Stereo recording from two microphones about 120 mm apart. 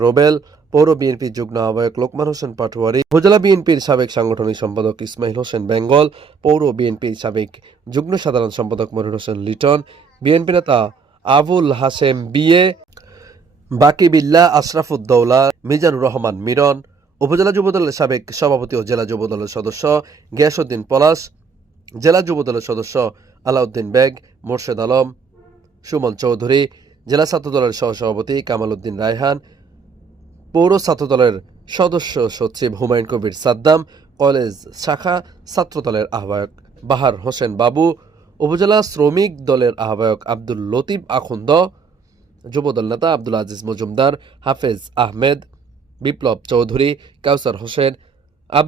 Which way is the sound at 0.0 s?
35° right (ahead or behind).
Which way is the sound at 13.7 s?
30° right (ahead or behind).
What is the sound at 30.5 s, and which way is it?
A man's voice, 35° right (ahead or behind).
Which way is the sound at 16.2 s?
25° right (ahead or behind).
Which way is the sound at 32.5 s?
35° right (ahead or behind).